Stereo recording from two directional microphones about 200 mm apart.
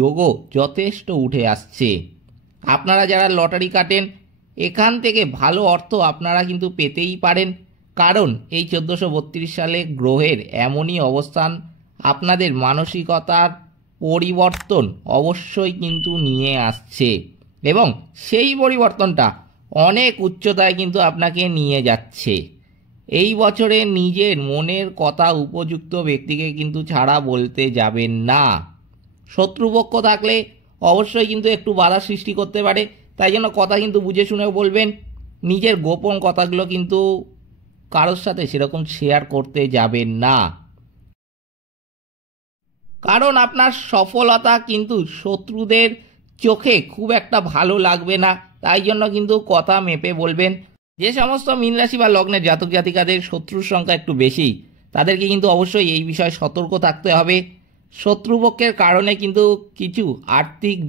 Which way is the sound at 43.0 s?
35° right (ahead or behind).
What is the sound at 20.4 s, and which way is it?
Speech, 40° right (ahead or behind).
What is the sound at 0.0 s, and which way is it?
Speech, 40° right (ahead or behind).